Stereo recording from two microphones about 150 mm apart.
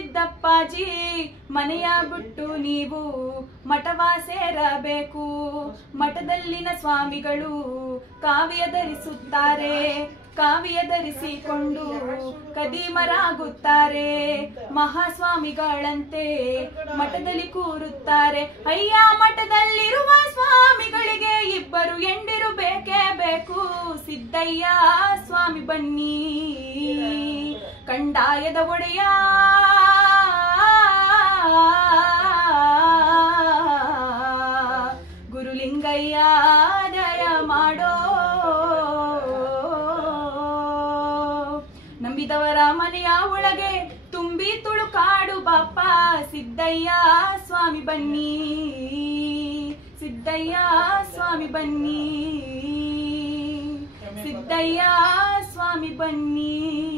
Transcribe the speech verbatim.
ಸಿದ್ದಪ್ಪಾಜಿ ಮನೆಯ ಬಿಟ್ಟು ನೀವು ಮಠವ ಸೇರಬೇಕು. ಮಠದಲ್ಲಿನ ಸ್ವಾಮಿಗಳು ಕಾವ್ಯ ಧರಿಸುತ್ತಾರೆ. ಕಾವ್ಯ ಧರಿಸಿಕೊಂಡು ಕದೀಮರಾಗುತ್ತಾರೆ. ಮಹಾಸ್ವಾಮಿಗಳಂತೆ ಮಠದಲ್ಲಿ ಕೂರುತ್ತಾರೆ. ಅಯ್ಯ ಮಠದಲ್ಲಿರುವ ಸ್ವಾಮಿಗಳಿಗೆ ಇಬ್ಬರು ಎಂಡಿರು ಬೇಕೇ ಬೇಕು. ಸಿದ್ದಯ್ಯ ಸ್ವಾಮಿ ಬನ್ನಿ ಕಂಡಾಯದ ಒಡೆಯ, ಗುರುಲಿಂಗಯ್ಯ ದಯ ಮಾಡೋ. ನಂಬಿದವರ ಮನೆಯ ಒಳಗೆ ತುಂಬಿ ತುಳುಕಾಡು ಬಾಪ. ಸಿದ್ದಯ್ಯ ಸ್ವಾಮಿ ಬನ್ನಿ, ಸಿದ್ದಯ್ಯ ಸ್ವಾಮಿ ಬನ್ನಿ, ಸಿದ್ದಯ್ಯ ಸ್ವಾಮಿ ಬನ್ನಿ.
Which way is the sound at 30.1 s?
15° left (ahead or behind).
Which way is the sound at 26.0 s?
15° left (ahead or behind).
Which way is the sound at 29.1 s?
15° left (ahead or behind).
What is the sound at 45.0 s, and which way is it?
Female singing, 20° left (ahead or behind).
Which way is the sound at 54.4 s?
20° left (ahead or behind).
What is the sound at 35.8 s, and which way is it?
Singing, 15° left (ahead or behind).